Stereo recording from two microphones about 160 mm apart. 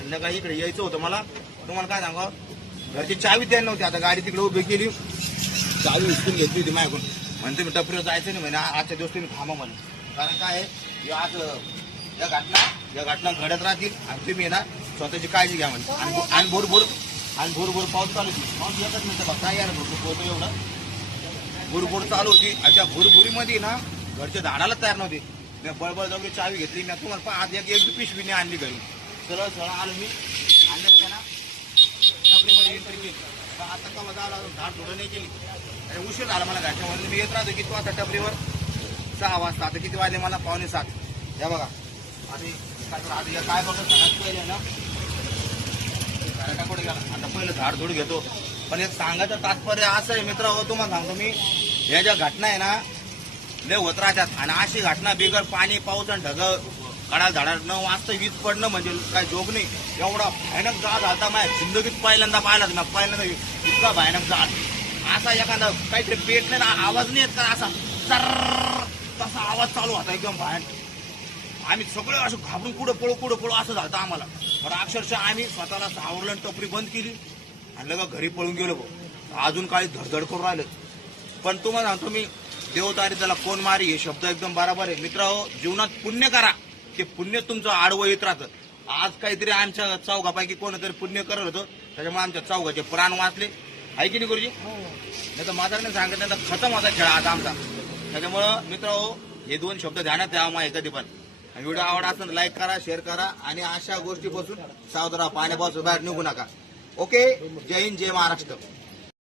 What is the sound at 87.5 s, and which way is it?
A man's voice, 10° left (ahead or behind).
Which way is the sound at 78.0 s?
10° left (ahead or behind).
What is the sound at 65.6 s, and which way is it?
Speech, 5° left (ahead or behind).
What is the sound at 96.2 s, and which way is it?
A man's voice, 15° left (ahead or behind).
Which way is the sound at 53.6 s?
10° left (ahead or behind).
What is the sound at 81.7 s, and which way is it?
Speech, 5° left (ahead or behind).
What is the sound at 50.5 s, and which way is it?
Speech, 15° left (ahead or behind).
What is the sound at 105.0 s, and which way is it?
A man's voice, 25° left (ahead or behind).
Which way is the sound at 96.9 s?
5° left (ahead or behind).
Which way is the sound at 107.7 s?
25° left (ahead or behind).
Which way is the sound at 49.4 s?
Centre (ahead or behind).